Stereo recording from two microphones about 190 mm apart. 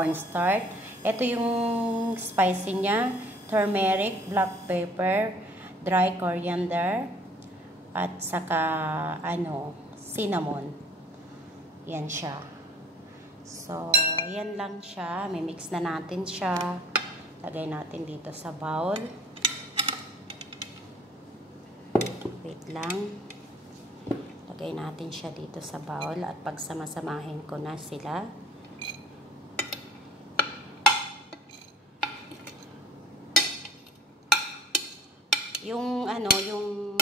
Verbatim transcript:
Cornstarch. Ito yung spicy niya. Turmeric, black pepper, dry coriander, at saka ano, cinnamon. Yan siya. So, yan lang siya. May mix na natin siya. Lagay natin dito sa bowl. Wait lang. Lagay natin siya dito sa bowl at pagsamasamahin ko na sila. Yung ano, yung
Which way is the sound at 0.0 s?
10° right (ahead or behind).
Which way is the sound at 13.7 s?
15° right (ahead or behind).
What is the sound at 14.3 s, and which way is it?
A woman's voice, 5° right (ahead or behind).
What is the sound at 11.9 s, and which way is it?
A woman's voice, 15° right (ahead or behind).